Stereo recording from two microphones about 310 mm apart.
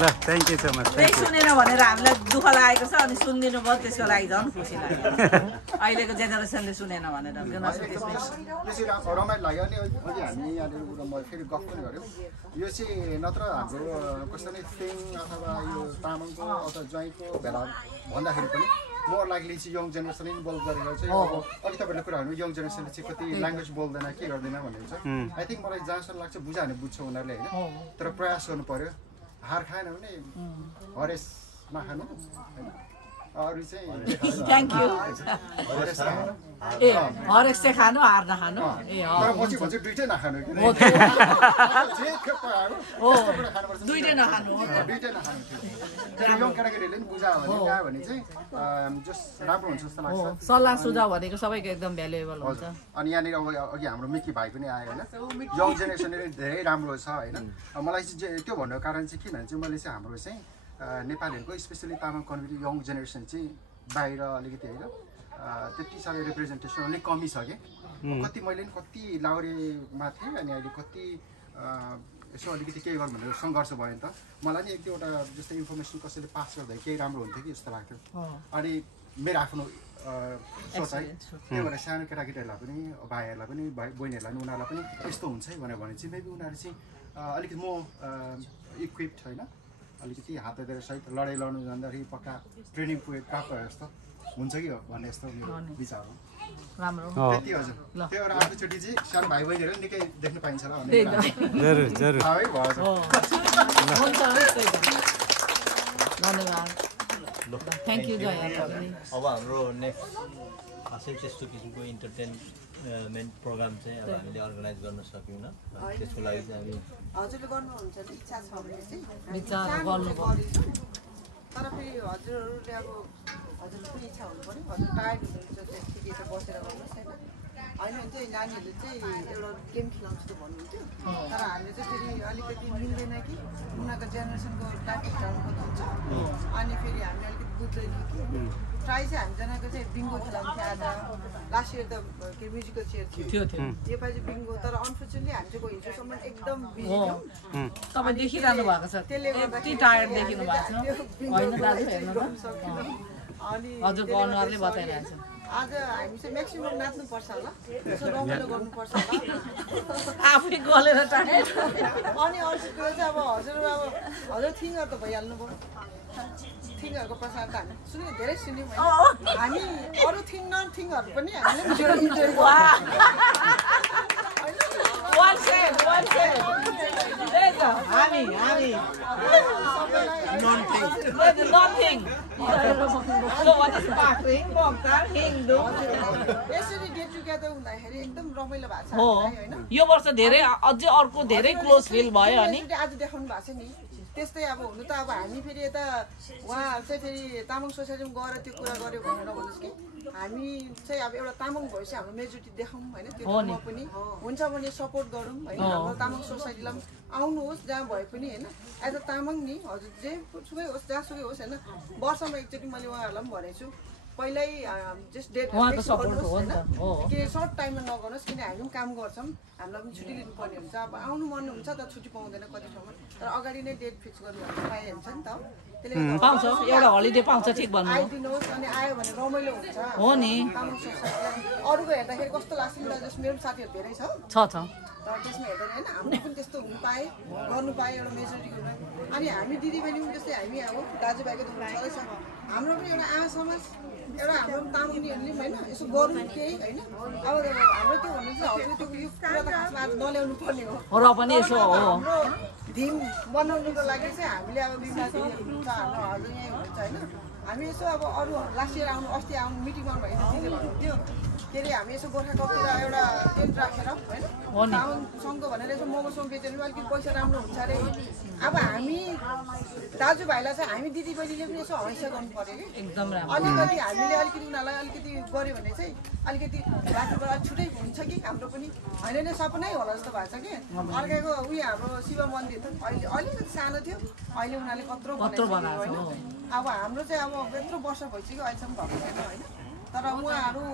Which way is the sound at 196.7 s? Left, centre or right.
Centre.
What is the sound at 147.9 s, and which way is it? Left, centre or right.
A woman's voice, centre.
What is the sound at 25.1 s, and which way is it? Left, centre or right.
Speech, centre.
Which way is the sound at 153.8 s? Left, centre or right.
Centre.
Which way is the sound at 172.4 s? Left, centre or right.
Centre.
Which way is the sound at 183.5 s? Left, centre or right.
Centre.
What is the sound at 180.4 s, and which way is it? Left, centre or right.
Speech, left.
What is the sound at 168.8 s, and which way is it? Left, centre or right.
A woman's voice, centre.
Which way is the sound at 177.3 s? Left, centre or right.
Centre.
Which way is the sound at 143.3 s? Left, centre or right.
Centre.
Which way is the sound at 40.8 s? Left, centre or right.
Centre.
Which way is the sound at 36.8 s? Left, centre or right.
Centre.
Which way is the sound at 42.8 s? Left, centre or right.
Centre.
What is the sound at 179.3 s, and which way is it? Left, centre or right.
Chatter, centre.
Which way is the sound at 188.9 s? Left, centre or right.
Centre.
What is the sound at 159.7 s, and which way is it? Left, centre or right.
A woman's voice, centre.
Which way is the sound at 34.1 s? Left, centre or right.
Centre.